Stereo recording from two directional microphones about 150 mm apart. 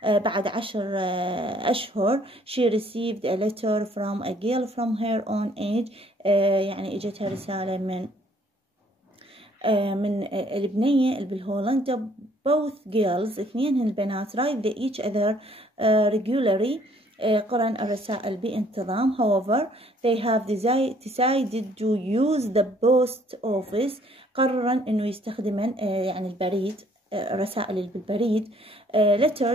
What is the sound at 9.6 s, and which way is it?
A woman's voice, 40° right (ahead or behind).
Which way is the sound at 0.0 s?
35° right (ahead or behind).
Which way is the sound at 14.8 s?
40° right (ahead or behind).